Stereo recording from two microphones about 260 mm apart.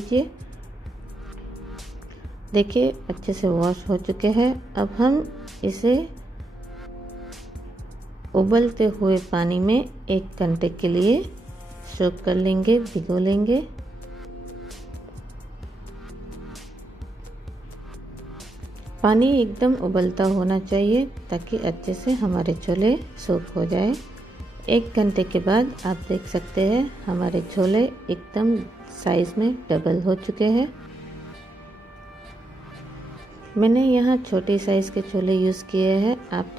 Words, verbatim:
देखिए अच्छे से वॉश हो चुके हैं। अब हम इसे उबलते हुए पानी में एक घंटे के लिए सोक कर लेंगे, भिगो लेंगे। पानी एकदम उबलता होना चाहिए ताकि अच्छे से हमारे छोले सोक हो जाए। एक घंटे के बाद आप देख सकते हैं हमारे छोले एकदम साइज़ में डबल हो चुके हैं। मैंने यहाँ छोटी साइज़ के छोले यूज़ किए हैं, आप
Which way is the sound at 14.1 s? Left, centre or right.
Centre.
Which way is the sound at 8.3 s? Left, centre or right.
Centre.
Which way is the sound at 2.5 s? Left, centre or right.
Centre.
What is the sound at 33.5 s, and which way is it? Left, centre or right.
Speech, centre.